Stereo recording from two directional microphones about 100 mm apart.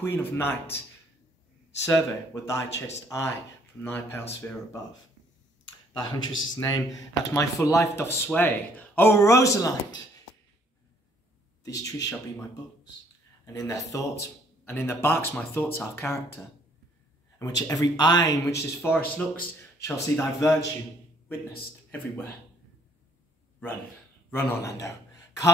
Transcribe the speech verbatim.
Queen of night, survey with thy chaste eye from thy pale sphere above. Thy huntress's name at my full life doth sway. O Rosalind! These trees shall be my books, and in their thoughts, and in their barks my thoughts have character, and which every eye in which this forest looks shall see thy virtue witnessed everywhere. Run, run, Orlando,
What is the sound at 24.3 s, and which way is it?
A man's voice, 25° left (ahead or behind).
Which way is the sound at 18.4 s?
20° left (ahead or behind).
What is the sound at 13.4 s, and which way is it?
Speech, 35° left (ahead or behind).